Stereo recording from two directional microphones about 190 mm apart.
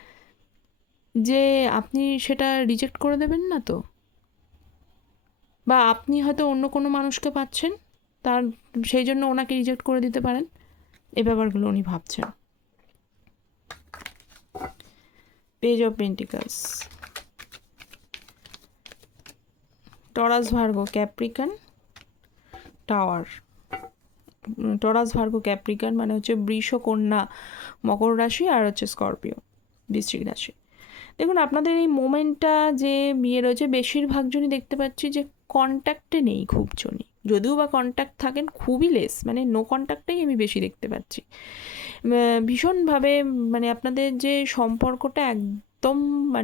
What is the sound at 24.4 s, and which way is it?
Speech, 35° left (ahead or behind).